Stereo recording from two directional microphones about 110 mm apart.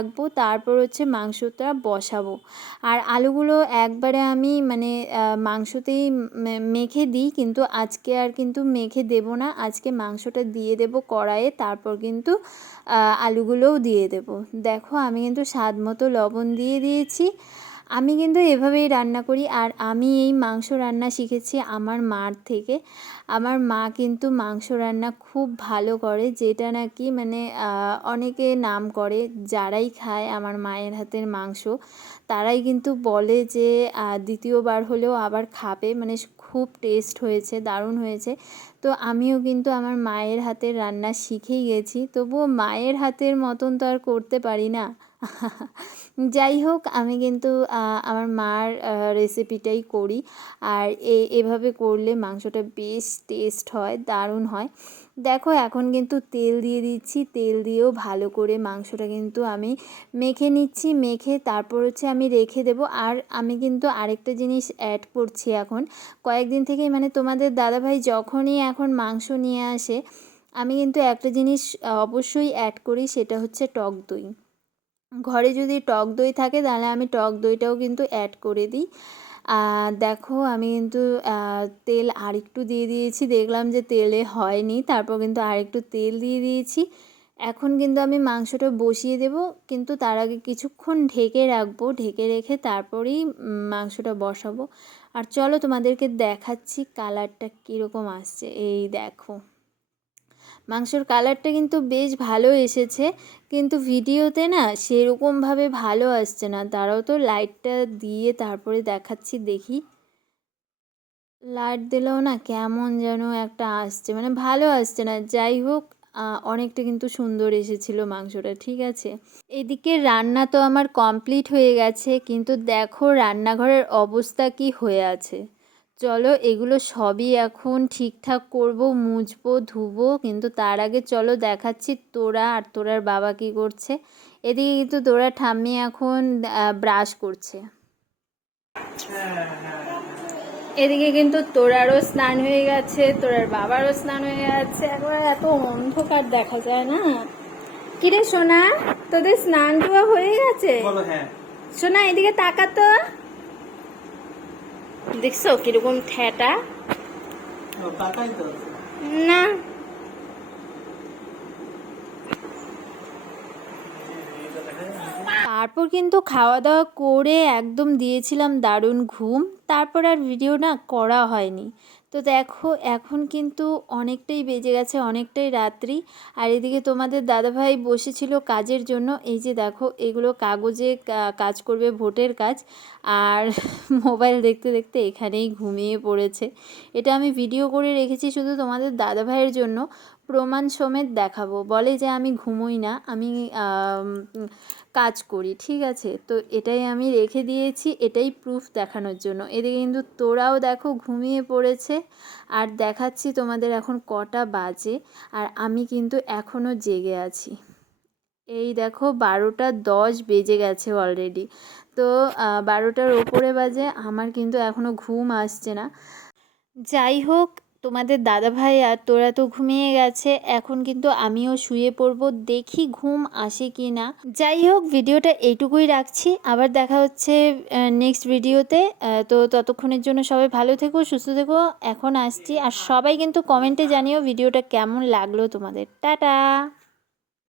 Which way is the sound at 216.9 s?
90° right.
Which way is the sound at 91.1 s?
40° right (ahead or behind).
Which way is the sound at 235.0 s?
75° right (ahead or behind).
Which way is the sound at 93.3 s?
25° right (ahead or behind).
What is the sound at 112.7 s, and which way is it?
A woman's voice, 30° right (ahead or behind).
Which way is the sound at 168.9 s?
40° right (ahead or behind).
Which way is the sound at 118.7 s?
45° right (ahead or behind).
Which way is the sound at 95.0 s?
45° right (ahead or behind).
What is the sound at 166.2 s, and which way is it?
Speech, 50° right (ahead or behind).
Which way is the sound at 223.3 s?
50° right (ahead or behind).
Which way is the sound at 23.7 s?
35° right (ahead or behind).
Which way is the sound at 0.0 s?
40° right (ahead or behind).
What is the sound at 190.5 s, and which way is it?
A woman's voice, 35° right (ahead or behind).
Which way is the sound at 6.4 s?
35° right (ahead or behind).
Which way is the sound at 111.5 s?
40° right (ahead or behind).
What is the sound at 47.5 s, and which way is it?
Speech, 35° right (ahead or behind).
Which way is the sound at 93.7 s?
40° right (ahead or behind).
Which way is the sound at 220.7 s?
45° right (ahead or behind).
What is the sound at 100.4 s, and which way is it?
A woman's voice, 40° right (ahead or behind).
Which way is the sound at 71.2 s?
35° right (ahead or behind).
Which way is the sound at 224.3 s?
90° right.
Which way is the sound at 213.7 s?
40° right (ahead or behind).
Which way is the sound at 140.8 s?
Centre (ahead or behind).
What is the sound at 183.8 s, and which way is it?
Speech, 35° right (ahead or behind).